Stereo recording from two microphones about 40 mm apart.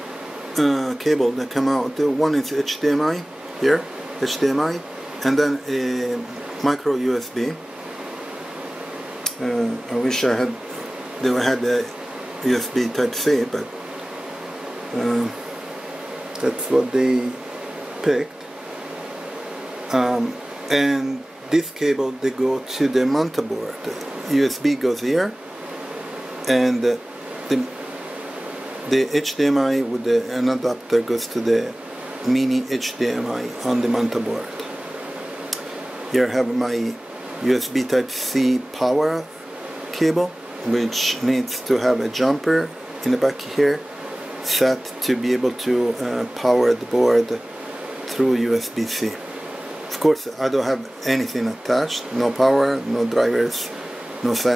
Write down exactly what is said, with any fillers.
uh, cable that come out. The one is H D M I here, H D M I, and then a micro U S B. Uh, I wish I had they had a U S B Type C, but uh, that's what they picked. Um, and this cable, they go to the motherboard. The U S B goes here, and uh, the the H D M I with the, an adapter goes to the mini H D M I on the motherboard. Here I have my U S B Type C power cable, which needs to have a jumper in the back here set to be able to uh, power the board through U S B C. Of course, I don't have anything attached, no power, no drivers, no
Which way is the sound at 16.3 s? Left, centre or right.
Centre.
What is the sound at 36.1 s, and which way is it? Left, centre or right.
Speech, centre.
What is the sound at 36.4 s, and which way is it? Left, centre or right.
Speech, centre.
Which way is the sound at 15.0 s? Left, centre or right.
Centre.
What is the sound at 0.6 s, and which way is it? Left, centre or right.
Speech, centre.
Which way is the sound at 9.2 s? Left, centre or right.
Centre.